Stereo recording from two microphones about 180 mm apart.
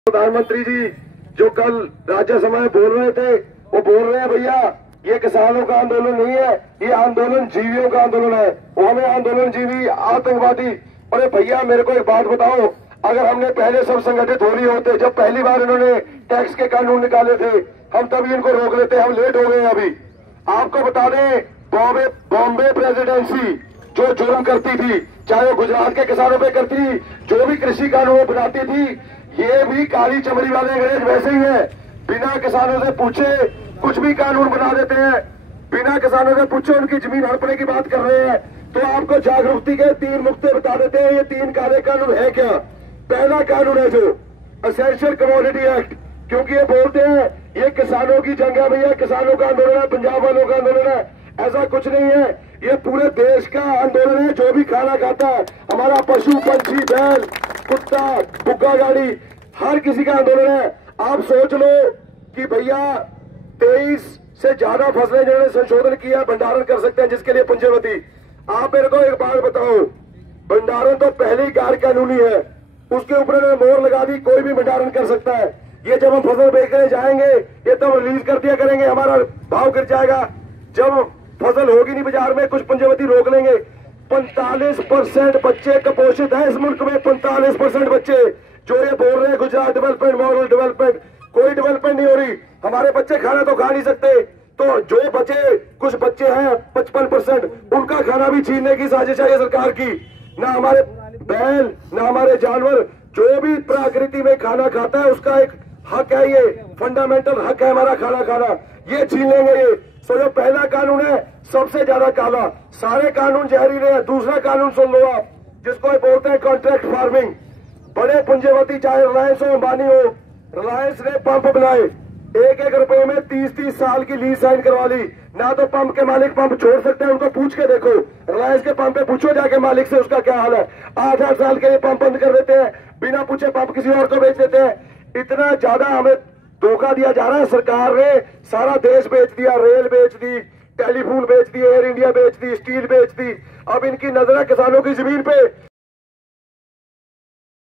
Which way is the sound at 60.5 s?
20° right (ahead or behind).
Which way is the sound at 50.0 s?
5° right (ahead or behind).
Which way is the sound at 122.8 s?
20° left (ahead or behind).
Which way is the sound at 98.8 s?
15° left (ahead or behind).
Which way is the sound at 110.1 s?
15° left (ahead or behind).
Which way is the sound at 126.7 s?
10° left (ahead or behind).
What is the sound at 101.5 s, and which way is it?
Speech, 15° left (ahead or behind).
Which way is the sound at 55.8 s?
10° right (ahead or behind).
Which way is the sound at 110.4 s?
5° left (ahead or behind).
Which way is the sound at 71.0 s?
Centre (ahead or behind).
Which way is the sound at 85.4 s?
15° right (ahead or behind).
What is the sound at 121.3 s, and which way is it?
A man's voice, 15° left (ahead or behind).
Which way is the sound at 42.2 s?
30° right (ahead or behind).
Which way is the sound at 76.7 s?
Centre (ahead or behind).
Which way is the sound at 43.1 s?
20° right (ahead or behind).